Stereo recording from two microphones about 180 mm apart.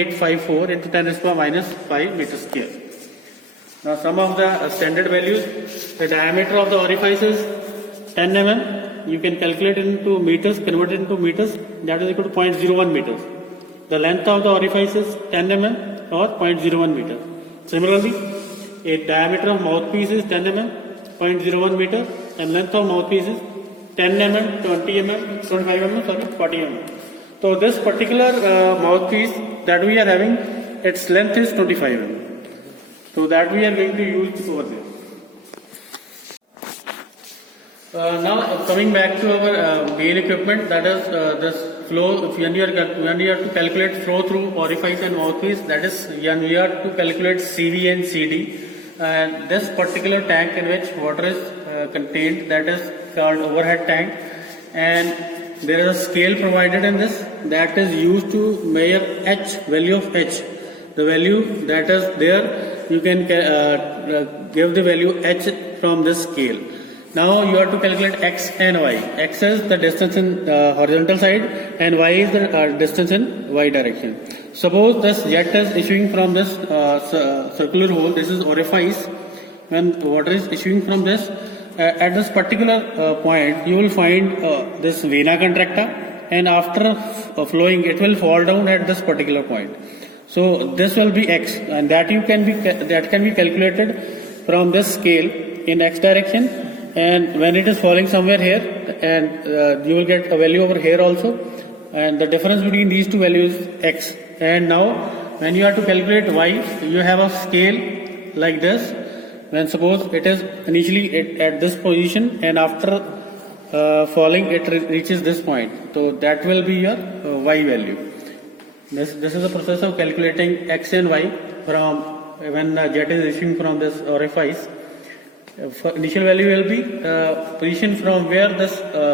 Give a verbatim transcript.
eight five four into ten raised to the minus five meter square. Now some of the standard values. The diameter of the orifice is ten millimeters. You can calculate it into meters, convert it into meters. That is equal to zero point zero one meters. The length of the orifice is ten millimeters or zero point zero one meters. Similarly, a diameter of mouthpiece is ten millimeters, zero point zero one meters, and length of mouthpiece is ten millimeters, twenty millimeters, twenty-five millimeters, sorry, forty millimeters. So this particular uh, mouthpiece that we are having, its length is twenty-five millimeters. So that we are going to use over there. Uh, now uh, coming back to our uh, main equipment, that is uh, this flow. When you are when you have to calculate flow through orifice and mouthpiece, that is when we have to calculate C V and C D. And this particular tank in which water is uh, contained, that is called overhead tank, and there is a scale provided in this that is used to measure H, value of H. The value that is there, you can uh, give the value H from this scale. Now you have to calculate X and Y. X is the distance in uh, horizontal side and Y is the uh, distance in Y direction. Suppose this jet is issuing from this uh, circular hole, this is orifice. When water is issuing from this, uh, at this particular uh, point, you will find uh, this vena contracta, and after uh, flowing, it will fall down at this particular point. So this will be X, and that you can be that can be calculated from this scale in X direction. And when it is falling somewhere here, and uh, you will get a value over here also, and the difference between these two values is X. And now when you have to calculate Y, you have a scale like this. When suppose it is initially at, at this position, and after uh, falling it re reaches this point, so that will be your uh, Y value. This, this is the process of calculating X and Y from when the jet is issuing from this orifice. Uh, initial value will be uh, position from where this uh,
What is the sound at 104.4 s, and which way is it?
A man's voice, 70° right (ahead or behind).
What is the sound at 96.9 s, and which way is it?
A man's voice, 40° right (ahead or behind).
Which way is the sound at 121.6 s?
90° right.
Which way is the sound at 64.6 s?
60° right (ahead or behind).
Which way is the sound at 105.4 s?
90° right.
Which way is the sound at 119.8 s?
90° right.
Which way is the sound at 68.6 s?
90° right.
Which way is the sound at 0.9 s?
65° right (ahead or behind).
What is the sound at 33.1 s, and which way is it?
Speech, 90° right.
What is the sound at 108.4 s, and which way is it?
Speech, 90° right.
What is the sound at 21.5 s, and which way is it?
A man's voice, 45° right (ahead or behind).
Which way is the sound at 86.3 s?
55° right (ahead or behind).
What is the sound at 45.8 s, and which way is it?
A man's voice, 85° right.